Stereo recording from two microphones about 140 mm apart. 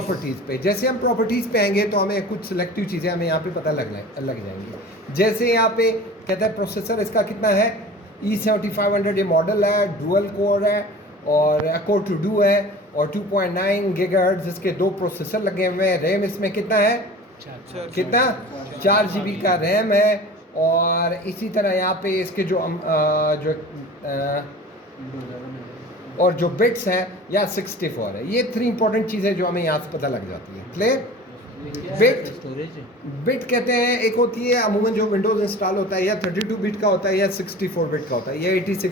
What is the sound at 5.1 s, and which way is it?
A man's voice, 90° left.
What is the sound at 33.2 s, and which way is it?
Speech, 90° left.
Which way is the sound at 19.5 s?
90° left.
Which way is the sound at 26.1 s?
85° left.